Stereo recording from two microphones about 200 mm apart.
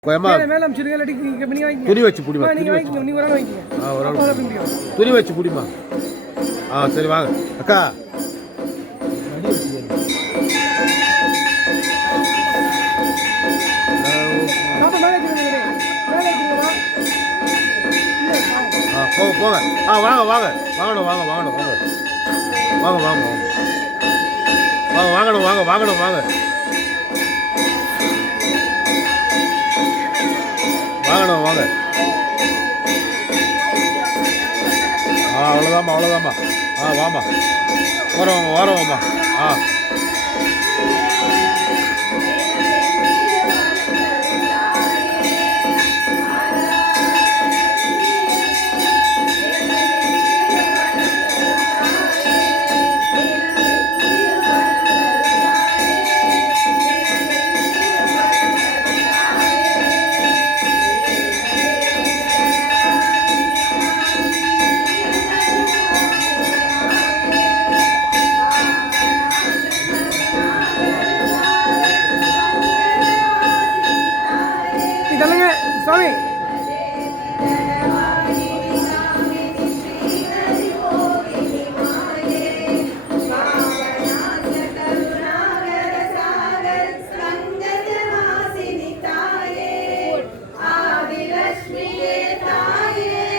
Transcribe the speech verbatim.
மேல அம்ச்சிருங்க இல்லாட்டி நீங்க வாங்கிங்க. துணி வச்சு புடிமா. நீங்க வாங்கிங்க. நீங்க ஒரு ஆள் வாங்கிங்க. ஆ ஒரு ஆள். துணி வச்சு புடிமா. ஆ சரி வாங்க. அக்கா போங்க போங்க. ஆ வாங்க வாங்க வாங்கணும் வாங்க வாங்கணும் வாங்க வாங்க வாங்க வாங்க வாங்க வாங்கணும் வாங்க வாங்கணும் வாங்க வாங்கணும் வாங்க. ஆ அவ்வளோதாம்மா அவ்வளோதாம்மா. ஆ வாமா வரோம் வரோம்மா. ஆ சாமி ஆதிலட்சுமியே தாயே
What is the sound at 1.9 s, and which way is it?
Speech, 10° left (ahead or behind).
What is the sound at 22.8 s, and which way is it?
Speech, 10° left (ahead or behind).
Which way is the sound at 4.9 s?
10° left (ahead or behind).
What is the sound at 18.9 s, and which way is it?
Speech, 10° right (ahead or behind).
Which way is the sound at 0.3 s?
60° right (ahead or behind).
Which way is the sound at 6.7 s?
5° left (ahead or behind).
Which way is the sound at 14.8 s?
60° right (ahead or behind).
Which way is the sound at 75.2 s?
15° right (ahead or behind).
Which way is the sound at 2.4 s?
60° right (ahead or behind).